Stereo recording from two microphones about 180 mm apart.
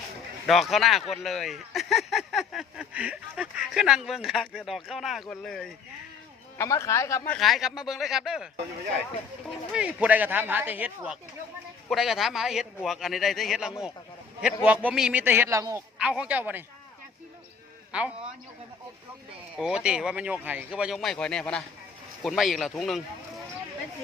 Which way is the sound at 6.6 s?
15° left (ahead or behind).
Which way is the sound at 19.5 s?
5° right (ahead or behind).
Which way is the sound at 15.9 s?
5° right (ahead or behind).